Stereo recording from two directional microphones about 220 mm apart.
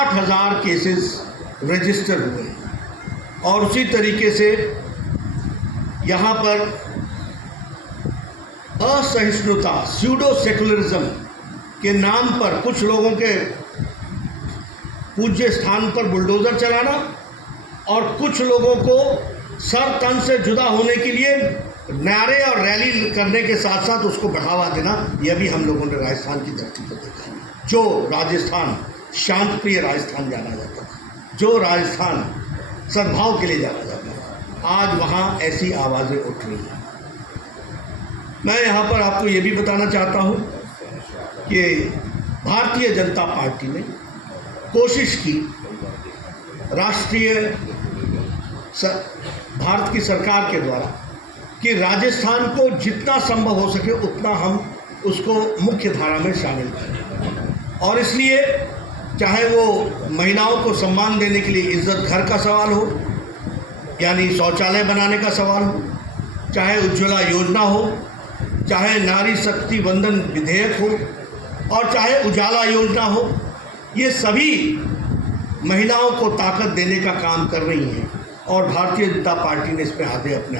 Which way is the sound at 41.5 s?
40° left (ahead or behind).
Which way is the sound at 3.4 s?
40° left (ahead or behind).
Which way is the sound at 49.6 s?
40° left (ahead or behind).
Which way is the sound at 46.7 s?
40° left (ahead or behind).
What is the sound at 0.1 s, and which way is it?
A man's voice, 40° left (ahead or behind).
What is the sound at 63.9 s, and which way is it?
A man's voice, 40° left (ahead or behind).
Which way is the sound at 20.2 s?
40° left (ahead or behind).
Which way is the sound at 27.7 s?
40° left (ahead or behind).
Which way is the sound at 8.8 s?
40° left (ahead or behind).